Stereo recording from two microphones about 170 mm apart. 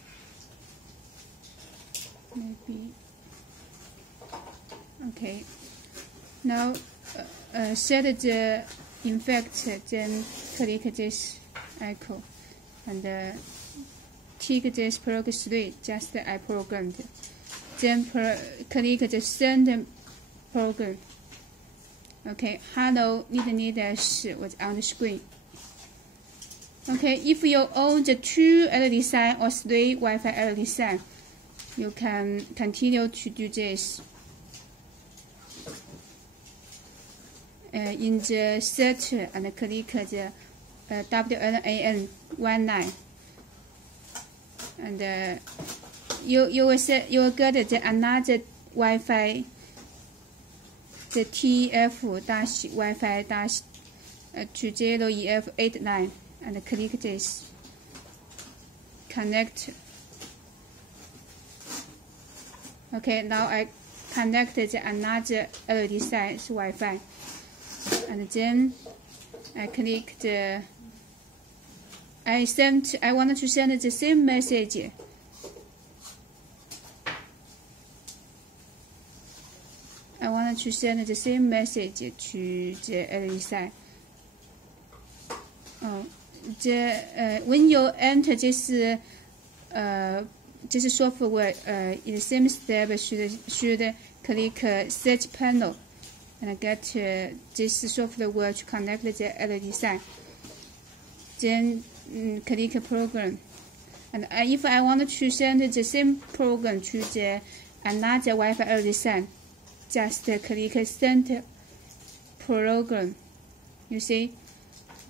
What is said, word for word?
maybe okay. Now uh, uh, set the infect, then click this icon and uh, tick this prog three, just I programmed. Then pro click the send program. Okay, hello, need need dash was on the screen. Okay, if you own the two L E D sign or three Wi-Fi L E D sign, you can continue to do this. Uh, in the search and click the uh, W N A N one nine, and uh, you you will set you will get the another Wi-Fi, the T F dash Wi-Fi dash uh, to zero E F eight nine, and click this connect. Okay, now I connected another L E D size Wi-Fi, and then I click the. I sent. I wanted to send the same message. I wanted to send the same message to the L E D side. Oh, the uh, when you enter this uh this software uh in the same step should should click uh, search panel and get uh, this software to connect the L E D side. Then um, click program, and uh, if I want to send the same program to the another Wi-Fi L E D side, just uh, click send program. You see,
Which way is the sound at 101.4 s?
70° right (ahead or behind).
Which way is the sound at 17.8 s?
65° right (ahead or behind).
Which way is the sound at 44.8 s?
75° right (ahead or behind).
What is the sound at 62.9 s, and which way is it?
A woman's voice, 70° right (ahead or behind).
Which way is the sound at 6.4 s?
70° right (ahead or behind).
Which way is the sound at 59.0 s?
70° right (ahead or behind).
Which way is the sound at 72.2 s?
70° right (ahead or behind).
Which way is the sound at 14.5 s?
70° right (ahead or behind).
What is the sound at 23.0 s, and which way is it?
A woman's voice, 70° right (ahead or behind).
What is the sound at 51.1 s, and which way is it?
A woman's voice, 70° right (ahead or behind).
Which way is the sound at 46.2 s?
75° right (ahead or behind).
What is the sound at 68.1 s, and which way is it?
A woman's voice, 70° right (ahead or behind).